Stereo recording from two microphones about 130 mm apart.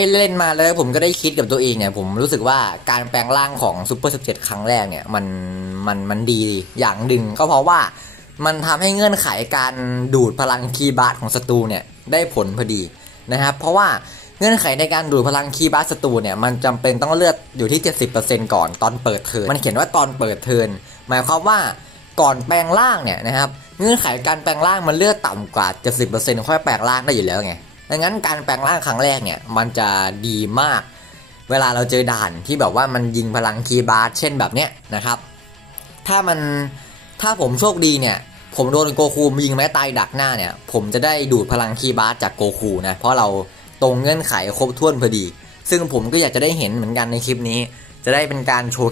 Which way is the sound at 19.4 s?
30° left (ahead or behind).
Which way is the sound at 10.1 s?
30° left (ahead or behind).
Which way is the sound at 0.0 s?
40° left (ahead or behind).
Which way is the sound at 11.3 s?
40° left (ahead or behind).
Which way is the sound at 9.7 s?
15° left (ahead or behind).